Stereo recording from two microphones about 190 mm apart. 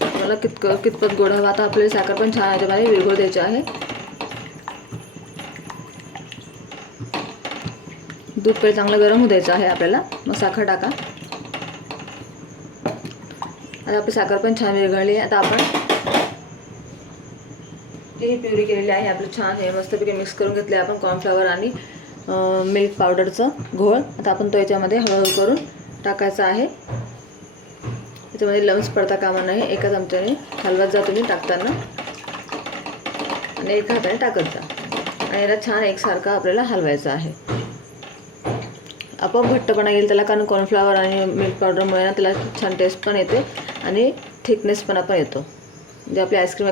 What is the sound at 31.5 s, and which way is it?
Speech, 50° left (ahead or behind).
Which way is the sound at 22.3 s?
40° left (ahead or behind).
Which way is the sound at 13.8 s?
50° left (ahead or behind).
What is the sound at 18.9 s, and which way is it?
Speech, 65° left (ahead or behind).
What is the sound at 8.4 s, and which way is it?
Speech, 50° left (ahead or behind).